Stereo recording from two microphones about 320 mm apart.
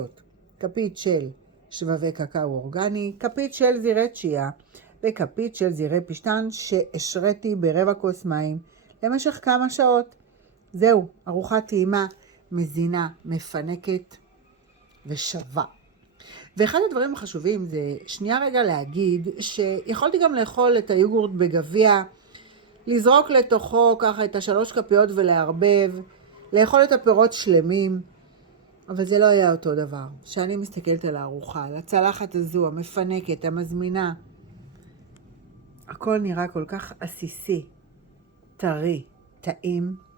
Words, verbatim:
כפית של שבבי קקאו אורגני, כפית של זירי צ'יה וכפית של זירי פשטן שהשריתי ברבע כוס מים למשך כמה שעות. זהו, ארוחת טעימה מזינה, מפנקת ושווה. ואחד הדברים החשובים זה שנייה רגע להגיד שיכולתי גם לאכול את היוגורט בגביע, לזרוק לתוכו ככה את השלוש כפיות ולהרבב, לאכול את הפירות שלמים, אבל זה לא היה אותו דבר. שאני מסתכלת על הארוחה, על הצלחת הזו, המפנקת, המזמינה, הכל נראה כל כך עסיסי, טרי, טעים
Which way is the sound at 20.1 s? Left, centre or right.
Centre.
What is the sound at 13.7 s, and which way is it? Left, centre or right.
A woman's voice, right.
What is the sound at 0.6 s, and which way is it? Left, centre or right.
Speech, centre.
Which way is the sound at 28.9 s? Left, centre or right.
Centre.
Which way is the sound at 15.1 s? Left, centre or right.
Centre.